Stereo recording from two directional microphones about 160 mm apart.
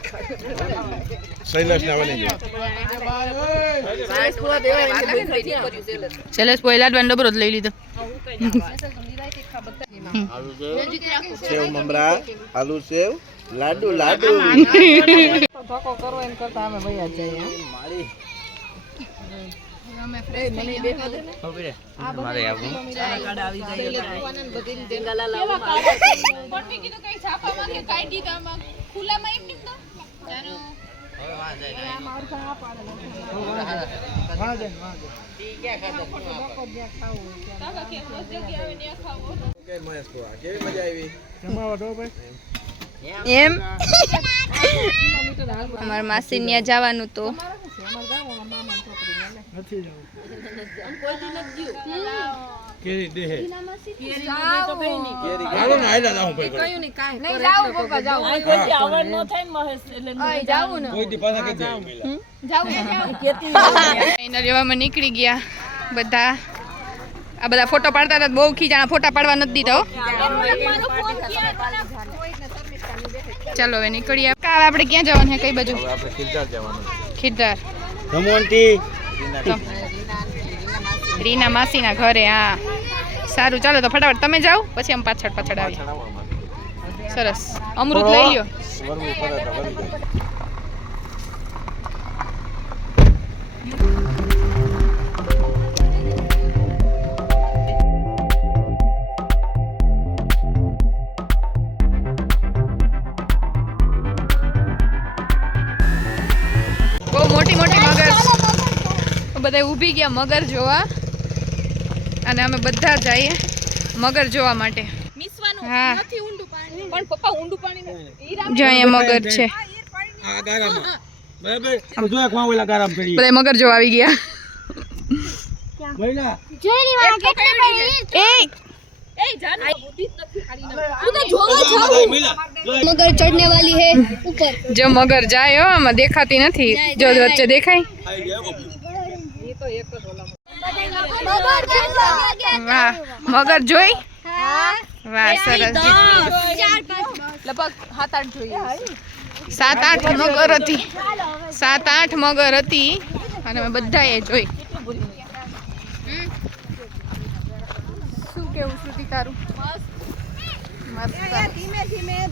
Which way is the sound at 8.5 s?
35° left (ahead or behind).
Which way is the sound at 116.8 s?
40° right (ahead or behind).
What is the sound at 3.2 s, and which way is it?
A man's voice, 50° left (ahead or behind).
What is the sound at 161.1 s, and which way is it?
Speech, 90° right.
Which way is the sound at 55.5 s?
85° left.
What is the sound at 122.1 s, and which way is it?
Speech, 30° right (ahead or behind).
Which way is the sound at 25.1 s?
5° right (ahead or behind).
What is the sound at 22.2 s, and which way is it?
Speech, 25° left (ahead or behind).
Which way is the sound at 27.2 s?
50° left (ahead or behind).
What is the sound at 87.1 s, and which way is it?
Speech, centre (ahead or behind).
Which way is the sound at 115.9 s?
90° right.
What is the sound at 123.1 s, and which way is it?
Speech, 25° right (ahead or behind).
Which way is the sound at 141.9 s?
20° right (ahead or behind).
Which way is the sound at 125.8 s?
50° left (ahead or behind).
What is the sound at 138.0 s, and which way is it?
Speech, 45° right (ahead or behind).